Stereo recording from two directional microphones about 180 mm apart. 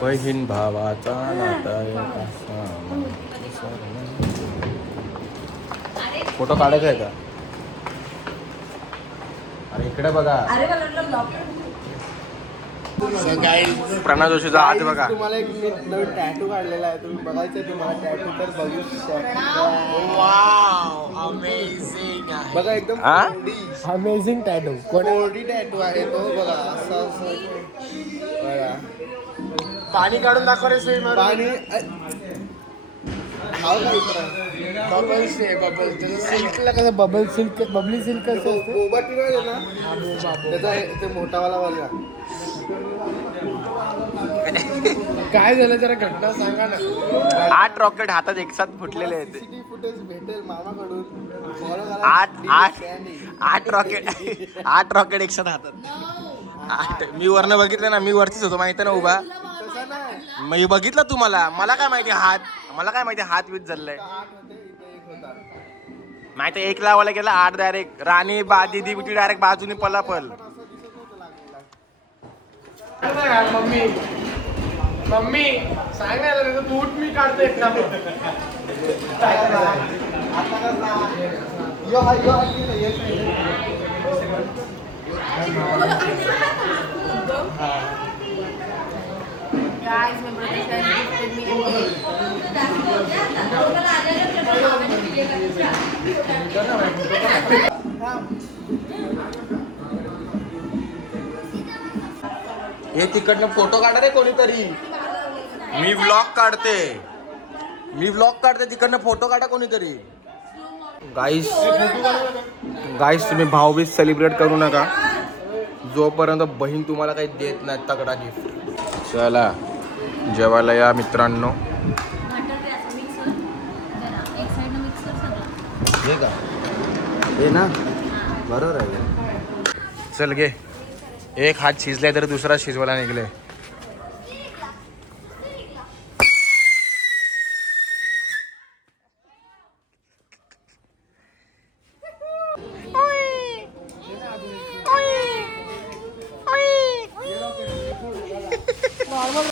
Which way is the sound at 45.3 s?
60° right (ahead or behind).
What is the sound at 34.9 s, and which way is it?
A man's voice, 50° right (ahead or behind).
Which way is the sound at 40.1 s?
15° right (ahead or behind).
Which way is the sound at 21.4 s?
30° right (ahead or behind).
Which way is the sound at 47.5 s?
10° right (ahead or behind).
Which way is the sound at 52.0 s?
10° right (ahead or behind).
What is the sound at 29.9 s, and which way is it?
A man's voice, 35° right (ahead or behind).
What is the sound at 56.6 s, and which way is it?
A man's voice, 30° right (ahead or behind).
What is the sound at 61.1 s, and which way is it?
A man's voice, 25° right (ahead or behind).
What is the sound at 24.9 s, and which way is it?
A man's voice, 55° right (ahead or behind).